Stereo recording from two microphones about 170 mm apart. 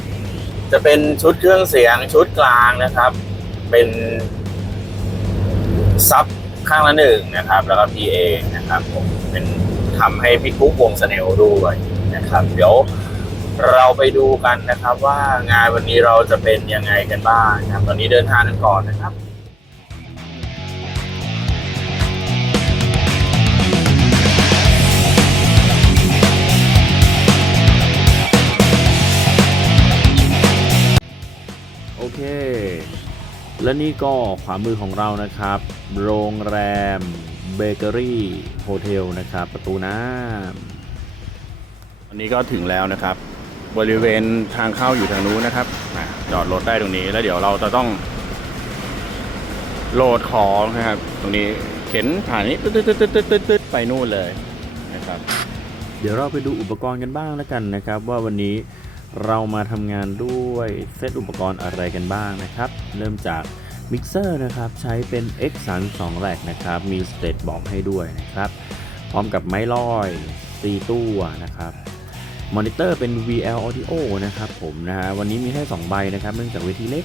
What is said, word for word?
จะเป็นชุดเครื่องเสียงชุดกลางนะครับเป็นซับข้างละหนึ่งนะครับแล้วก็ พี เอ นะครับผมเป็นทำให้พี่กุ๊กวงสเนลด้วยนะครับเดี๋ยวเราไปดูกันนะครับว่างานวันนี้เราจะเป็นยังไงกันบ้างครับตอนนี้เดินทางกันก่อนนะครับโอเคและนี่ก็ขวามือของเรานะครับโรงแรมเบเกอรี่โฮเทลนะครับประตูน้ำวันนี้ก็ถึงแล้วนะครับบริเวณทางเข้าอยู่ทางนู้นนะครับจอดรถได้ตรงนี้แล้วเดี๋ยวเราจะต้องโหลดของนะครับตรงนี้เข็นผ่านนี้ตึ๊ดตึ๊ดตึ๊ดตึ๊ดตึ๊ดไปนู่นเลยนะครับเดี๋ยวเราไปดูอุปกรณ์กันบ้างแล้วกันนะครับว่าวันนี้เรามาทำงานด้วยเซตอุปกรณ์อะไรกันบ้างนะครับเริ่มจากมิกเซอร์นะครับใช้เป็น เอ็กซ์ สามสิบสอง แร็คนะครับมีสเตตบอกให้ด้วยนะครับพร้อมกับไม้ลอยสี่ตัวนะครับมอนิเตอร์เป็น วี แอล Audio นะครับผมนะฮะวันนี้มีให้สองใบนะครับเนื่องจากเวทีเล็ก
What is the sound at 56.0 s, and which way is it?
Speech, 5° right (ahead or behind).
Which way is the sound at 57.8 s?
15° right (ahead or behind).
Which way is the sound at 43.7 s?
10° right (ahead or behind).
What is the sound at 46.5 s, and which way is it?
Speech, 5° right (ahead or behind).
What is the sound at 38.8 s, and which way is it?
Speech, centre (ahead or behind).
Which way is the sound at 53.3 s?
20° right (ahead or behind).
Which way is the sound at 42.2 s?
30° right (ahead or behind).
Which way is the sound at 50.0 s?
5° right (ahead or behind).